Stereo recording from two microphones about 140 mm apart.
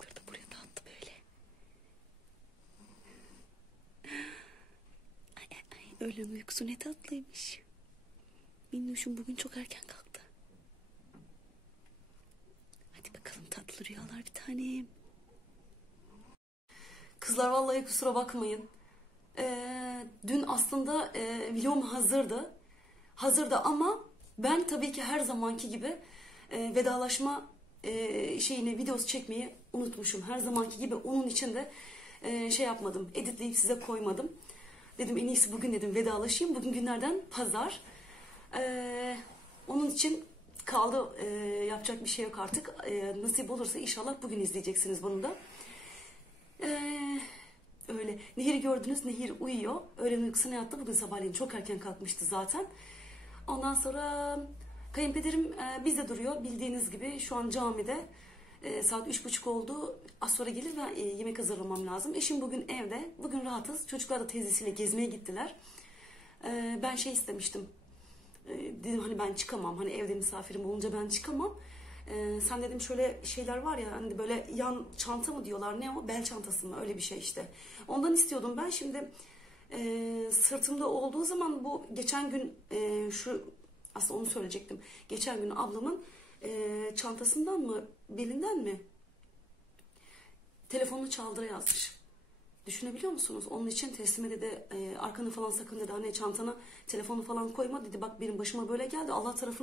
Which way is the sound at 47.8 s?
Centre (ahead or behind).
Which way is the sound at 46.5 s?
Centre (ahead or behind).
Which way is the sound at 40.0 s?
5° left (ahead or behind).